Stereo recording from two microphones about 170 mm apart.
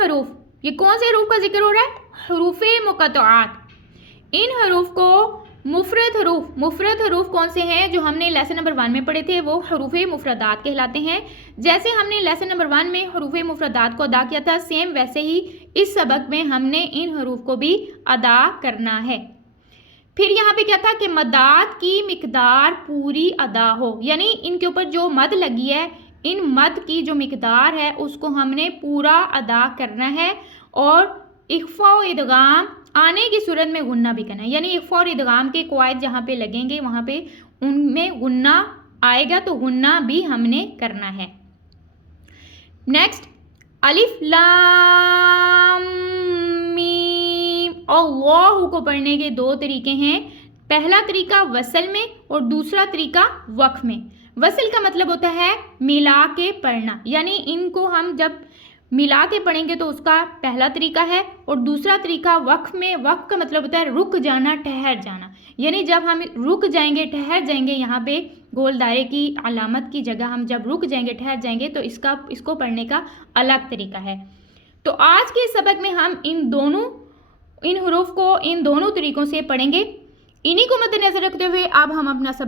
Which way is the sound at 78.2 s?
55° right (ahead or behind).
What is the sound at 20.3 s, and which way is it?
A woman's voice, 50° right (ahead or behind).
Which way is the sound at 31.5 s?
50° right (ahead or behind).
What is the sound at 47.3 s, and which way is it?
A woman's voice, 55° right (ahead or behind).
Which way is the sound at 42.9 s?
55° right (ahead or behind).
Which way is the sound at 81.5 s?
20° right (ahead or behind).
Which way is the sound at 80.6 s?
45° right (ahead or behind).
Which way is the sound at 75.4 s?
55° right (ahead or behind).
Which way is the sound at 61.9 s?
55° right (ahead or behind).